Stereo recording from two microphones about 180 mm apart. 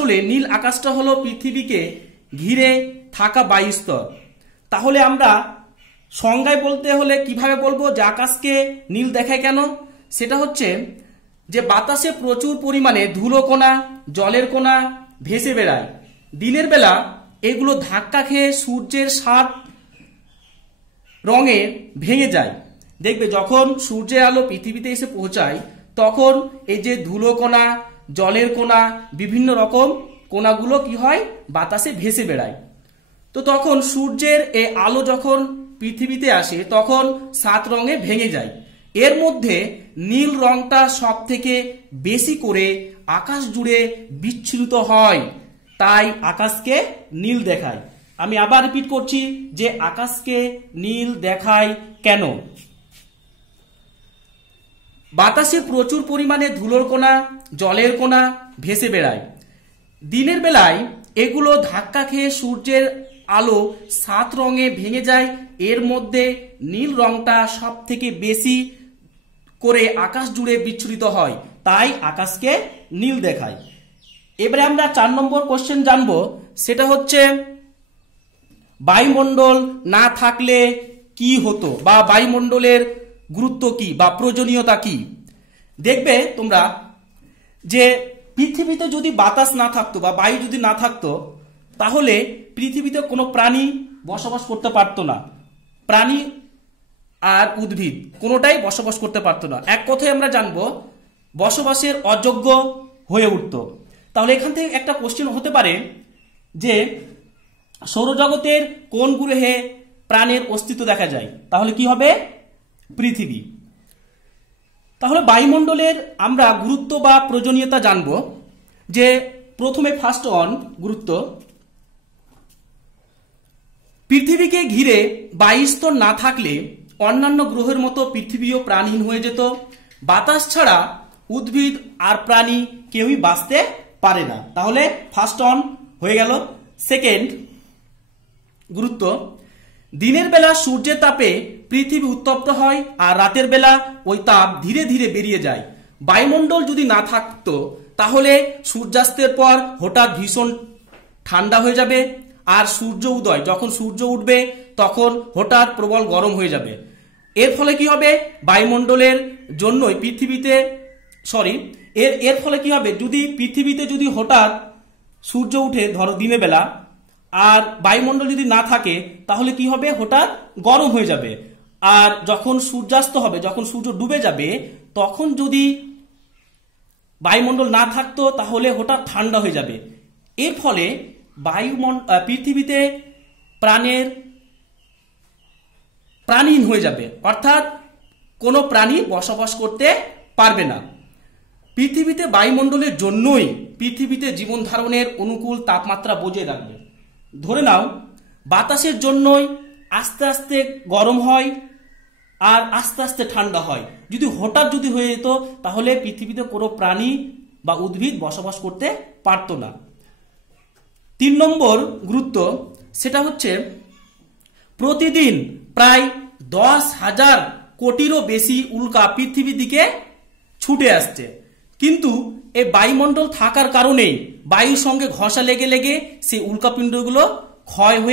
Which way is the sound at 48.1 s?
40° right (ahead or behind).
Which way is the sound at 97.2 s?
65° right (ahead or behind).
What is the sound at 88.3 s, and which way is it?
A man's voice, 20° right (ahead or behind).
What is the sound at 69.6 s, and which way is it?
A man's voice, 60° right (ahead or behind).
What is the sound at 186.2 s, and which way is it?
Speech, 60° right (ahead or behind).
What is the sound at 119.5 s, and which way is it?
Speech, 40° right (ahead or behind).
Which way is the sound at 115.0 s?
40° right (ahead or behind).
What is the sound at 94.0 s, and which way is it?
Speech, 25° right (ahead or behind).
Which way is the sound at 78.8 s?
35° right (ahead or behind).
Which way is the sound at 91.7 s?
55° right (ahead or behind).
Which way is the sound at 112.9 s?
40° right (ahead or behind).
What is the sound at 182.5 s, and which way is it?
A woman's voice, 50° right (ahead or behind).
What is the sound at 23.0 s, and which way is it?
Speech, 45° right (ahead or behind).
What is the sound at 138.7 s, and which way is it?
Speech, 70° right (ahead or behind).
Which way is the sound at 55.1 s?
60° right (ahead or behind).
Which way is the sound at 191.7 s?
60° right (ahead or behind).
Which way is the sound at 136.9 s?
40° right (ahead or behind).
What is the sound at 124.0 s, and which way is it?
A woman's voice, 65° right (ahead or behind).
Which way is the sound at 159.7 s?
65° right (ahead or behind).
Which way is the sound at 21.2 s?
60° right (ahead or behind).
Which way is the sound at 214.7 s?
60° right (ahead or behind).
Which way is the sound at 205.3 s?
45° right (ahead or behind).